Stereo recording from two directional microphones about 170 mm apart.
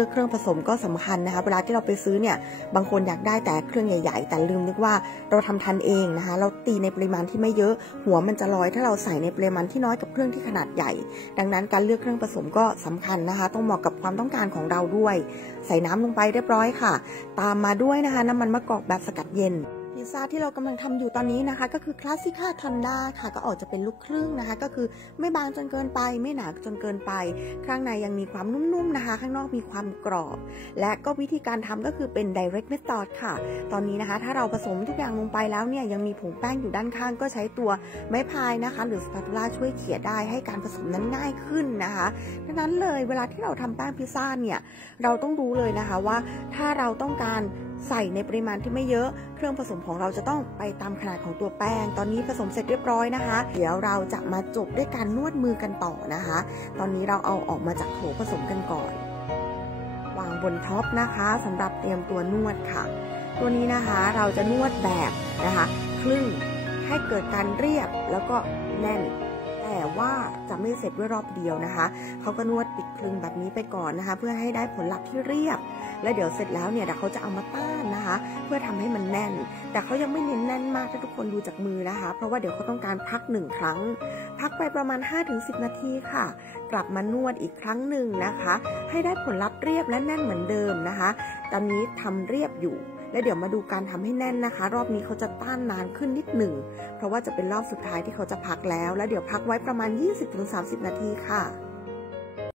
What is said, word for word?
เครื่องผสมก็สำคัญนะคะเวลาที่เราไปซื้อเนี่ยบางคนอยากได้แต่เครื่องใหญ่ๆแต่ลืมนึกว่าเราทำทันเองนะคะเราตีในปริมาณที่ไม่เยอะหัวมันจะลอยถ้าเราใส่ในปริมาณที่น้อยกับเครื่องที่ขนาดใหญ่ดังนั้นการเลือกเครื่องผสมก็สำคัญนะคะต้องเหมาะกับความต้องการของเราด้วยใส่น้ำลงไปเรียบร้อยค่ะตามมาด้วยนะคะน้ำมันมะกอกแบบสกัดเย็นพิซซ่าที่เรากำลังทำอยู่ตอนนี้นะคะก็คือคลาสสิค่าทอนด้าค่ะก็ออกจะเป็นลูกครึ่งนะคะก็คือไม่บางจนเกินไปไม่หนาจนเกินไปข้างในยังมีความนุ่มๆนะคะข้างนอกมีความกรอบและก็วิธีการทำก็คือเป็น direct method ค่ะตอนนี้นะคะถ้าเราผสมทุกอย่างลงไปแล้วเนี่ยยังมีผงแป้งอยู่ด้านข้างก็ใช้ตัวไม้พายนะคะหรือสปาตูล่าช่วยเขี่ยได้ให้การผสมนั้นง่ายขึ้นนะคะดังนั้นเลยเวลาที่เราทำแป้งพิซซ่าเนี่ยเราต้องรู้เลยนะคะว่าถ้าเราต้องการใส่ในปริมาณที่ไม่เยอะเครื่องผสมของเราจะต้องไปตามขนาดของตัวแป้งตอนนี้ผสมเสร็จเรียบร้อยนะคะเดี๋ยวเราจะมาจบด้วยการนวดมือกันต่อนะคะตอนนี้เราเอาออกมาจากโถผสมกันก่อนวางบนท็อปนะคะสำหรับเตรียมตัวนวดค่ะตัวนี้นะคะเราจะนวดแบบนะคะครึ่งให้เกิดการเรียบแล้วก็แน่นแต่ว่าจะไม่เสร็จด้วยรอบเดียวนะคะเขาก็นวดปิดคลึงแบบนี้ไปก่อนนะคะเพื่อให้ได้ผลลัพธ์ที่เรียบแล้วเดี๋ยวเสร็จแล้วเนี่ยเดี๋ยวเขาจะเอามาต้านนะคะเพื่อทำให้มันแน่นแต่เขายังไม่เน้นแน่นมากถ้าทุกคนดูจากมือนะคะเพราะว่าเดี๋ยวเขาต้องการพักหนึ่งครั้งพักไปประมาณ ห้าถึงสิบ นาทีค่ะกลับมานวดอีกครั้งหนึ่งนะคะให้ได้ผลลัพธ์เรียบและแน่นเหมือนเดิมนะคะตอนนี้ทำเรียบอยู่แล้วเดี๋ยวมาดูการทำให้แน่นนะคะรอบนี้เขาจะต้านนานขึ้นนิดหนึ่งเพราะว่าจะเป็นรอบสุดท้ายที่เขาจะพักแล้วแล้วเดี๋ยวพักไว้ประมาณ ยี่สิบถึงสามสิบ นาทีค่ะ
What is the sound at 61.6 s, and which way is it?
Music, 10° left (ahead or behind).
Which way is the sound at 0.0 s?
15° left (ahead or behind).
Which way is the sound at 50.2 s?
5° left (ahead or behind).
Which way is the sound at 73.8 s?
15° left (ahead or behind).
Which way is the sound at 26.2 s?
10° left (ahead or behind).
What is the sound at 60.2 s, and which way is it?
Speech, 10° left (ahead or behind).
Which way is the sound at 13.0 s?
25° left (ahead or behind).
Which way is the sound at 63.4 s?
15° left (ahead or behind).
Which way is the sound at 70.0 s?
15° left (ahead or behind).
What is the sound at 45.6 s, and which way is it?
Music, 10° left (ahead or behind).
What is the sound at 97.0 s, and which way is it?
Speech, 15° left (ahead or behind).